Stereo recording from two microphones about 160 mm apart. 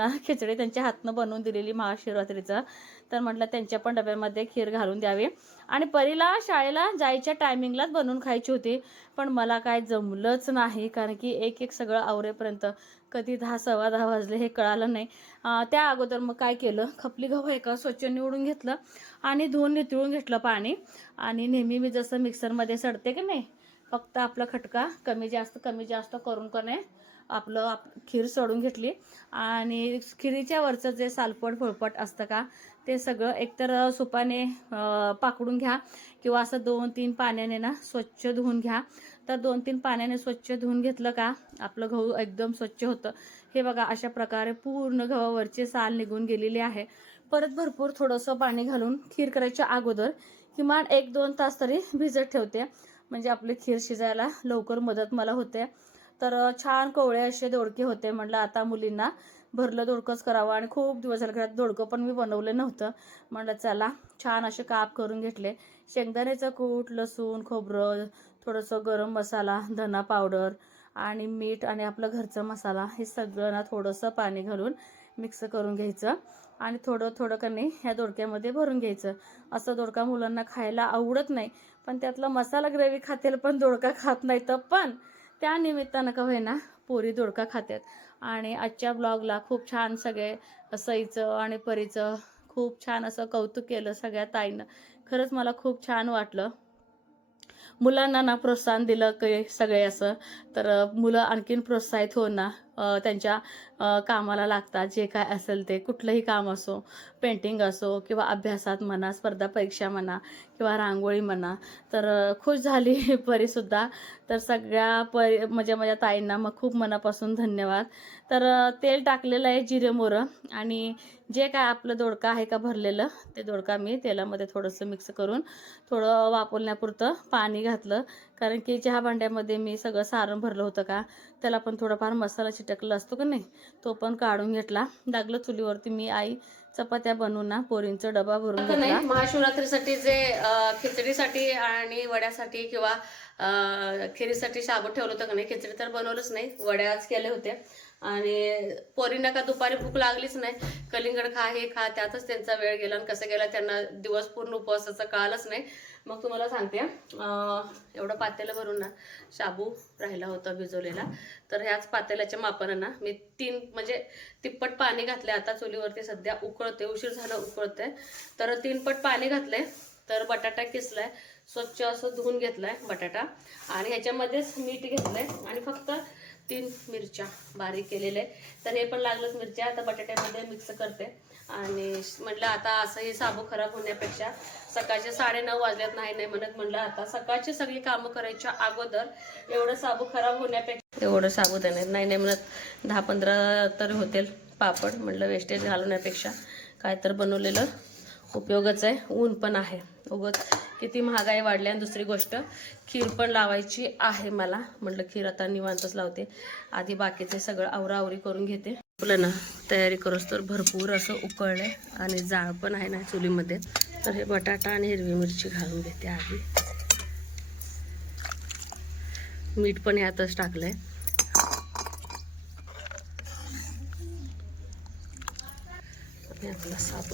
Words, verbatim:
खिचडी त्यांच्या हातनं बनवून दिलेली महाशिवरात्रीचा, तर म्हटलं त्यांच्या पण डब्यामध्ये खीर घालून द्यावी. आणि परीला शाळेला जायच्या टायमिंगलाच बनवून खायची होती, पण मला काय जमलंच नाही, कारण की एक एक सगळं आवरेपर्यंत कधी दहा सव्वा दहा वाजले हे कळालं नाही. त्या अगोदर मग काय केलं, खपली गहू एका स्वच्छ निवडून घेतलं आणि धुवून नितळून घेतलं पाणी. आणि नेहमी मी जसं मिक्सरमध्ये सडते की नाही, फक्त आपला खटका कमी जास्त कमी जास्त करून कने आपलं आप खीर सोडून घेतली. आणि खिरीच्या वरचं जे सालपट फळपट असतं का ते सगळं एकतर सुपाने पाकडून घ्या किंवा असं दोन तीन पाण्याने ना स्वच्छ धुवून घ्या. तर दोन तीन पाण्याने स्वच्छ धुवून घेतलं का आपलं गहू एकदम स्वच्छ होतं. हे बघा अशा प्रकारे पूर्ण गव्हावरचे साल निघून गेलेले आहे. परत भरपूर थोडंसं पाणी घालून खीर करायच्या अगोदर किमान एक दोन तास तरी भिजत ठेवते, म्हणजे आपली खीर शिजायला लवकर मदत मला होते. तर छान कोवळे असे दोडके होते. म्हटलं आता मुलींना भरलं दोडकंच करावं, आणि खूप दिवस झाले घरात दोडकं पण मी बनवलं नव्हतं. म्हटलं चला छान असे काप करून घेतले. शेंगदाण्याचं कूट, लसूण, खोबरं, थोडंसं गरम मसाला, धना पावडर आणि मीठ आणि आपलं घरचा मसाला हे सगळं ना थोडंसं पाणी घालून मिक्स करून घ्यायचं आणि थोडं थोडं कणी ह्या दोडक्यामध्ये भरून घ्यायचं. असं दोडका मुलांना खायला आवडत नाही, पण त्यातला मसाला ग्रेव्ही खातील पण दोडका खात नाही. तर पण त्या निमित्तानं का होईना पोरी दोडका खातात. आणि आजच्या ब्लॉगला खूप छान सगळे सईचं आणि परीचं खूप छान असं कौतुक केलं सगळ्या ताईनं. खरंच मला खूप छान वाटलं. मुलांना ना प्रोत्साहन दिलं की सगळे असं, तर मुलं आणखीन प्रोत्साहित होऊन ना त्यांच्या कामाला लागतात. जे काय असेल ते कुठलंही काम असो, पेंटिंग असो किंवा अभ्यासात म्हणा, स्पर्धा परीक्षा म्हणा किंवा रांगोळी म्हणा. तर खुश झाली परीसुद्धा. तर सगळ्या परी म्हणजे माझ्या ताईंना मग खूप मनापासून धन्यवाद. तर तेल टाकलेलं आहे जिरे मोहरं, आणि जे काय आपलं दोडका आहे का भरलेलं ते दोडका मी तेलामध्ये थोडंसं मिक्स करून थोडं वापरण्यापुरतं पाणी घातलं, कारण की चहा भांड्यामध्ये मी सगळं सारण भरलं होतं का त्याला पण थोडाफार मसाला चिटकला असतो का नाही, तो पण काढून घेतला. लागलं चुलीवरती मी आई चपात्या बनवून ना पोरींचा डबा भरून घेतला. महाशिवरात्रीसाठी जे खिचडीसाठी आणि वड्यासाठी किंवा खिरीसाठी शाबूत ठेवलं होतं का नाही, खिचडी तर बनवलंच नाही, वड्याच केले होते. आणि पोरींना का दुपारी भूक लागलीच नाही, कलिंगड खा हे खा त्यातच त्यांचा वेळ गेला. आणि कसं गेला त्यांना दिवस पूर्ण उपवासाचा कळालंच नाही. मग तुम्हाला सांगते एवढं पातेलं भरून ना शाबू राहिला होता भिजवलेला, तर ह्याच पातेल्याच्या मापानं ना मी तीन म्हणजे तिप्पट पाणी घातले. आता चुलीवरती सध्या उकळते, उशीर झालं उकळते, तर तीन पट पाणी घातले. तर बटाटा किसलाय, स्वच्छ असं धुवून घेतलाय बटाटा, आणि ह्याच्यामध्येच मीठ घेतलंय आणि फक्त तीन मिरच्या बारीक केलेल्या आहे. तर हे पण लागलंच मिरच्या आता बटाट्यामध्ये मिक्स करते. आणि म्हटलं आता असं हे साबू खराब होण्यापेक्षा सकाळचे साडे नऊ वाजल्यात नाही नाही म्हणत म्हटलं आता सकाळची सगळी कामं करायच्या अगोदर एवढं साबू खराब होण्यापेक्षा एवढं साबू देणार नाही नाही म्हणत दहा पंधरा तर होतील पापड. म्हटलं वेस्टेज घालवण्यापेक्षा काय तर बनवलेलं उपयोगच आहे. ऊन पण आहे, उगत किती महागाई वाढली. आणि दुसरी गोष्ट खीर पण लावायची आहे मला, म्हटलं खीर आता निवांतच लावते. आधी बाकीचे सगळं आवराआवरी करून घेते. आपलं ना तयारी करूच तर भरपूर असं उकळले आणि जाळ पण आहे ना चुलीमध्ये. तर हे बटाटा आणि हिरवी मिरची घालून घेते आधी. मीठ पण ह्यातच टाकलंय. आपला साबू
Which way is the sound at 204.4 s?
15° left (ahead or behind).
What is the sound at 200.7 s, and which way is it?
A woman's voice, 10° left (ahead or behind).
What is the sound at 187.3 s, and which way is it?
A woman's voice, centre (ahead or behind).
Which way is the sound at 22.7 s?
10° right (ahead or behind).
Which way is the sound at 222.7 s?
35° left (ahead or behind).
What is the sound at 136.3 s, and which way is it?
Speech, 10° right (ahead or behind).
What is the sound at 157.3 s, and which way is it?
A woman's voice, 5° left (ahead or behind).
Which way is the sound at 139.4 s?
5° left (ahead or behind).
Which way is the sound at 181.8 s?
Centre (ahead or behind).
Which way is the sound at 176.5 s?
5° right (ahead or behind).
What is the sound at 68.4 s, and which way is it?
A woman's voice, 15° right (ahead or behind).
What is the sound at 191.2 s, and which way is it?
A woman's voice, 10° left (ahead or behind).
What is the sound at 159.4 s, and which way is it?
A woman's voice, centre (ahead or behind).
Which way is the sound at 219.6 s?
10° left (ahead or behind).